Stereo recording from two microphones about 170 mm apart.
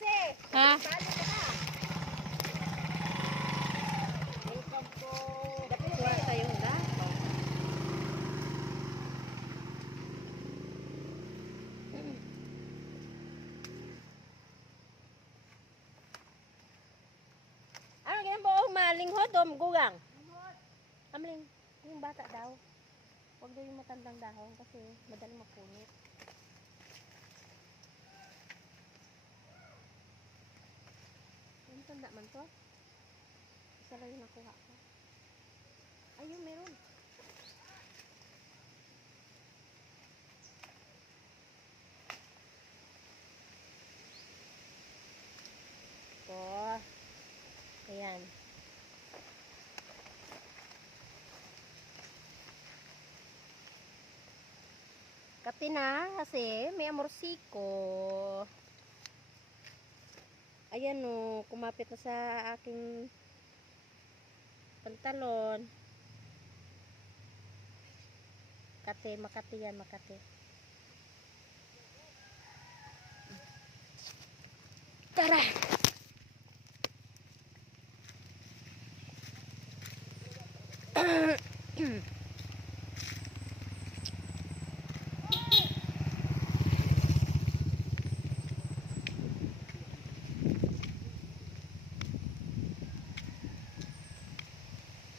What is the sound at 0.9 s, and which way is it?
Vehicle, centre (ahead or behind).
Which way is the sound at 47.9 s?
20° right (ahead or behind).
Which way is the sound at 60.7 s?
10° right (ahead or behind).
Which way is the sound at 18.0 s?
20° right (ahead or behind).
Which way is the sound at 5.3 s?
5° left (ahead or behind).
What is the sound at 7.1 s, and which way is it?
Vehicle, 5° right (ahead or behind).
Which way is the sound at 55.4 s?
15° right (ahead or behind).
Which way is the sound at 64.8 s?
25° right (ahead or behind).